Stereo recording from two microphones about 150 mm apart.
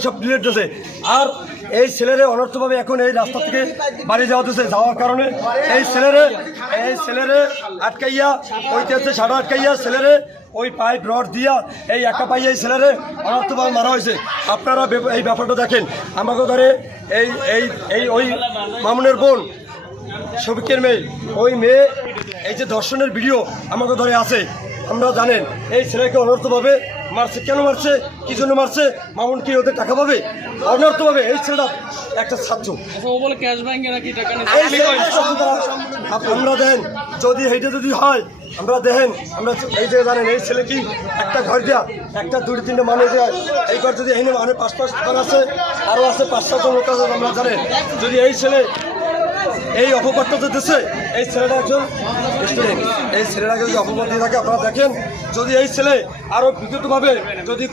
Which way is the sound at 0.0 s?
10° left (ahead or behind).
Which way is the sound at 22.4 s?
Centre (ahead or behind).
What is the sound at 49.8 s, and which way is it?
A man's voice, 5° left (ahead or behind).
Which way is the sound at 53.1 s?
10° left (ahead or behind).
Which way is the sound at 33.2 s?
75° right (ahead or behind).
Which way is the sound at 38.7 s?
10° left (ahead or behind).